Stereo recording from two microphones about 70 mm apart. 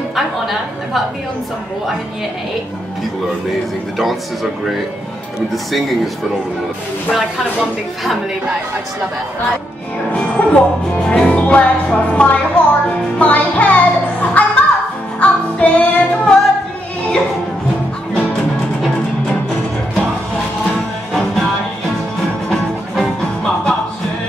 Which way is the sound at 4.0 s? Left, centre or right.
Centre.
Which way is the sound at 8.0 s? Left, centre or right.
Centre.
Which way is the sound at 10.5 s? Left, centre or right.
Centre.